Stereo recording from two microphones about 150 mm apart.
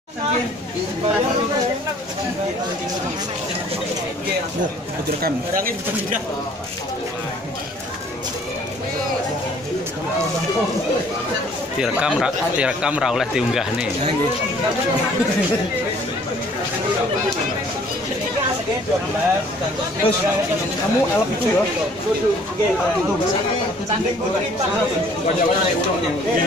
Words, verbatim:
Direkam. Barangnya berpindah. Direkam, direkam ra oleh diunggah nih. Terus kamu elep itu ya? Itu.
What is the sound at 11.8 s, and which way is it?
A man's voice, 5° right (ahead or behind).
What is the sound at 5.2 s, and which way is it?
Speech, 70° right (ahead or behind).